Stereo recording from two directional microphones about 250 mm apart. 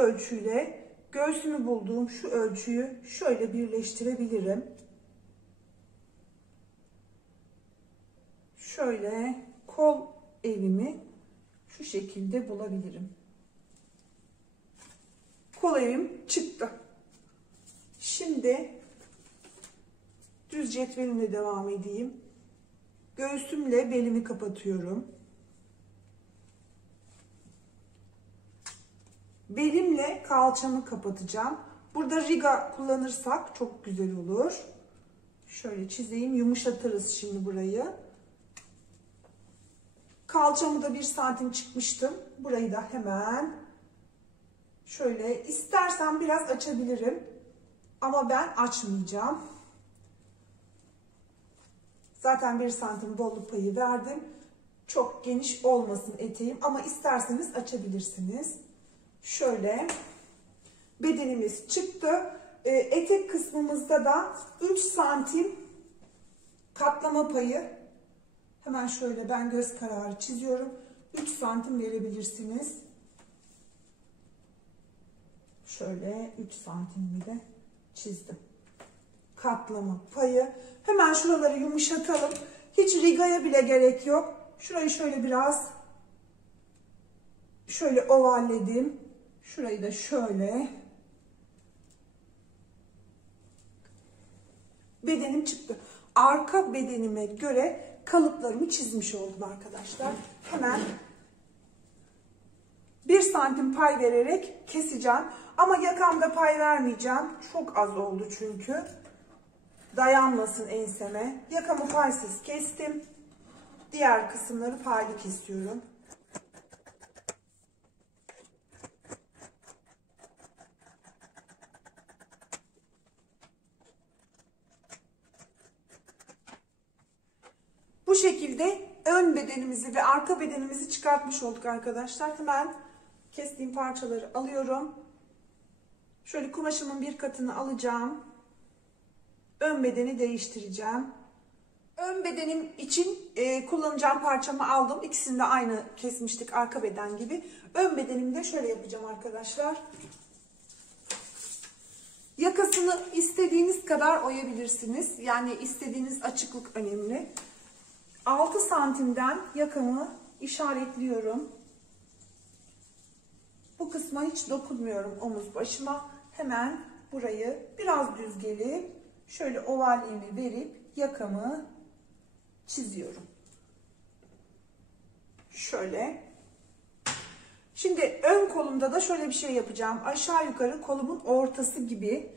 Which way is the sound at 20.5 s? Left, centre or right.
Centre.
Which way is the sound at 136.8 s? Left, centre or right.
Centre.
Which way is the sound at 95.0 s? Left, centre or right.
Centre.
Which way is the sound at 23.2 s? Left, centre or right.
Centre.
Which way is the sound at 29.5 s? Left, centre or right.
Centre.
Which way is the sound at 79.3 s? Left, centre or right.
Centre.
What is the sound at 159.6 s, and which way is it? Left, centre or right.
A woman's voice, centre.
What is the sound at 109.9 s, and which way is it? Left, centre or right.
A woman's voice, centre.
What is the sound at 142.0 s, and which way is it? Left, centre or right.
A woman's voice, centre.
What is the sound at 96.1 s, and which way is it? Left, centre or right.
A woman's voice, centre.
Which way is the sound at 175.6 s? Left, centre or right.
Centre.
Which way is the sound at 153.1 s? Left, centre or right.
Centre.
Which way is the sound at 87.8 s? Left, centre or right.
Centre.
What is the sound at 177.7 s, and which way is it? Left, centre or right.
A woman's voice, centre.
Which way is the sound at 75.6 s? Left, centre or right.
Centre.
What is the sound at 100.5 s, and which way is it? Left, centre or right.
A woman's voice, centre.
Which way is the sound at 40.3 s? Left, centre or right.
Centre.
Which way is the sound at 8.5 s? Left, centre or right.
Centre.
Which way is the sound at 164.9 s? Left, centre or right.
Centre.